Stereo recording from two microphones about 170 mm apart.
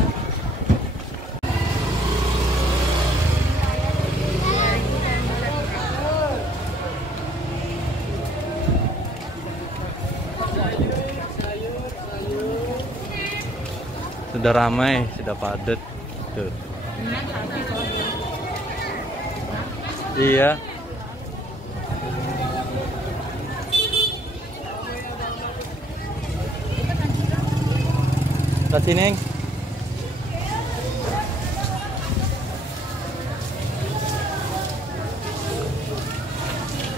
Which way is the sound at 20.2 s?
15° left (ahead or behind).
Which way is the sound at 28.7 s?
20° right (ahead or behind).